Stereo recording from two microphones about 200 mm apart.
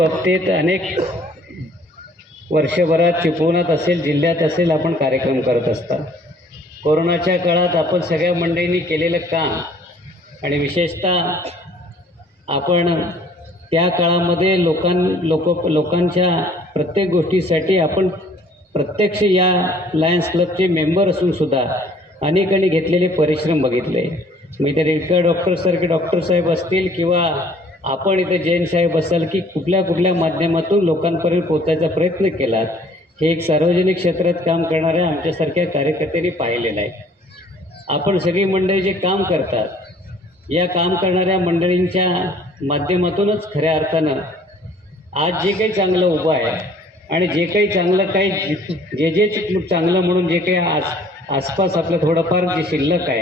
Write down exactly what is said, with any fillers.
बाबतीत अनेक वर्षभरात चिपळुणात असेल, जिल्ह्यात असेल, आपण कार्यक्रम करत असता. कोरोनाच्या काळात आपण सगळ्या मंडळींनी केलेलं काम आणि विशेषतः आपण त्या काळामध्ये लोकां लोक लोकांच्या प्रत्येक गोष्टीसाठी आपण प्रत्यक्ष या लायन्स क्लबचे मेंबर असूनसुद्धा अनेकांनी घेतलेले परिश्रम बघितले. मी तर इतकं डॉक्टरसारखे डॉक्टरसाहेब असतील किंवा आपण इथं जैन साहेब असाल की कुठल्या कुठल्या माध्यमातून लोकांपर्यंत पोहोचायचा प्रयत्न केलात, हे एक सार्वजनिक क्षेत्रात काम करणाऱ्या आमच्यासारख्या कार्यकर्त्यांनी पाहिलेलं आहे. आपण सगळी मंडळी जे काम करतात, या काम करणाऱ्या मंडळींच्या माध्यमातूनच खऱ्या अर्थानं आज जे काही चांगलं उभं आहे आणि जे काही चांगलं काही जे जे चांगलं म्हणून जे काही आज आसपास आपलं थोडंफार जे शिल्लक आहे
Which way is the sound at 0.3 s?
60° right (ahead or behind).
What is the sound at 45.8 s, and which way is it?
A man's voice, 20° right (ahead or behind).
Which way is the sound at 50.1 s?
50° right (ahead or behind).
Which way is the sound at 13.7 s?
30° right (ahead or behind).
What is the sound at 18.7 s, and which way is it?
A man's voice, 30° right (ahead or behind).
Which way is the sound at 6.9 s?
50° right (ahead or behind).